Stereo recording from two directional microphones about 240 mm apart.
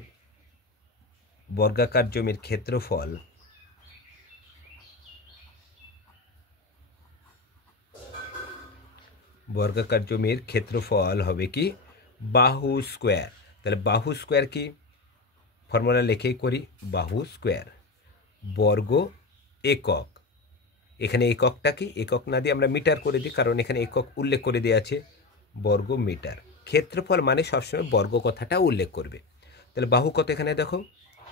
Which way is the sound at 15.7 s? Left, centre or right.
Left.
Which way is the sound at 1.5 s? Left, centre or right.
Left.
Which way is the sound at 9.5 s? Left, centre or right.
Left.